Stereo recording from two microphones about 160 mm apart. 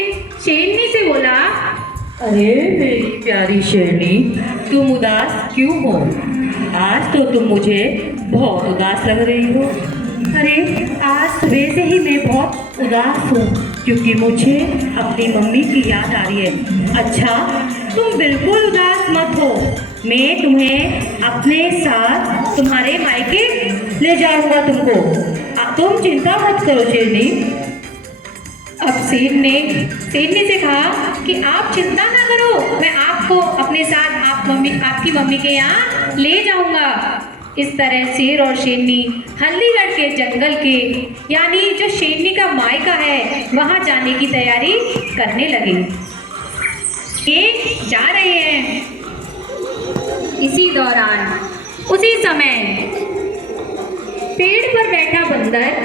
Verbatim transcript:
शेरनी से बोला, अरे मेरी प्यारी शेरनी, तुम उदास क्यों हो? आज तो तुम मुझे बहुत उदास लग रही हो। अरे आज सुबह से ही मैं बहुत उदास हूँ क्योंकि मुझे अपनी मम्मी की याद आ रही है। अच्छा, तुम बिल्कुल उदास मत हो, मैं तुम्हें अपने साथ तुम्हारे मायके ले जाऊंगा तुमको। अब तुम चिंता मत करो शेरनी। अब शेर ने शेरनी से कहा कि आप चिंता ना करो, मैं आपको अपने साथ आप मम्मी आपकी मम्मी के यहाँ ले जाऊंगा। इस तरह शेर और शेरनी हल्दीगढ़ के जंगल के यानी जो शेरनी का मायका है वहाँ जाने की तैयारी करने लगे। ये जा रहे हैं। इसी दौरान उसी समय पेड़ पर बैठा बंदर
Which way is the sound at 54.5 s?
60° left (ahead or behind).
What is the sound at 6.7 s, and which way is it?
A woman's voice, 60° right (ahead or behind).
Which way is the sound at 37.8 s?
60° right (ahead or behind).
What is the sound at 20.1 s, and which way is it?
A woman's voice, 45° right (ahead or behind).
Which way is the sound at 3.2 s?
80° right.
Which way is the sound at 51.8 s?
5° right (ahead or behind).